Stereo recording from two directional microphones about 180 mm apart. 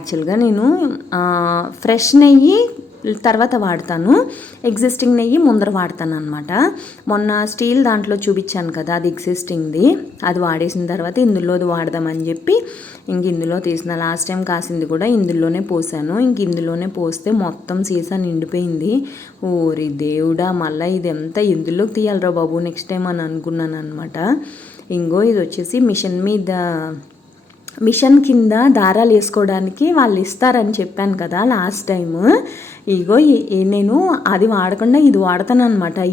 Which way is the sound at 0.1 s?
20° left (ahead or behind).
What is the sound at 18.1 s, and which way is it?
A woman's voice, 15° left (ahead or behind).